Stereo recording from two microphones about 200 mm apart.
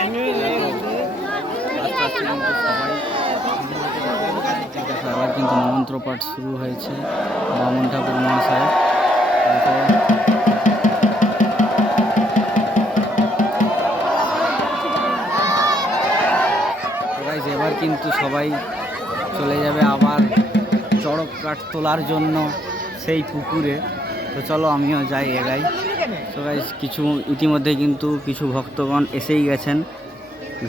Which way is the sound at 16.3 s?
5° left (ahead or behind).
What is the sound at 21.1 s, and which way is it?
Speech, centre (ahead or behind).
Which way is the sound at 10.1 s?
40° left (ahead or behind).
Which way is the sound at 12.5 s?
40° left (ahead or behind).